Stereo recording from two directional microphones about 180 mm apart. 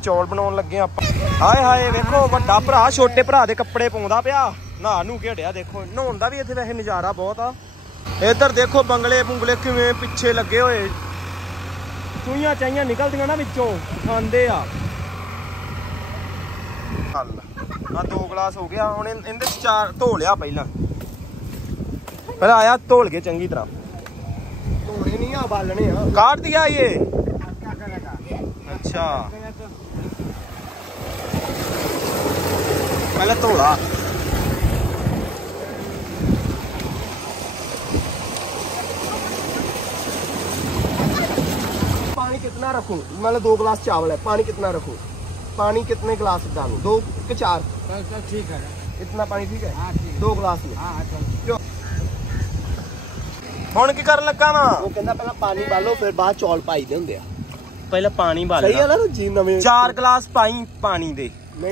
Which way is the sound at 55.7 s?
35° right (ahead or behind).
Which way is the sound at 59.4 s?
15° right (ahead or behind).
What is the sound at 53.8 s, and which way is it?
Speech, 15° right (ahead or behind).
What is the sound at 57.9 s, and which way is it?
Speech, centre (ahead or behind).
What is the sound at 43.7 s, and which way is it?
Speech, 10° left (ahead or behind).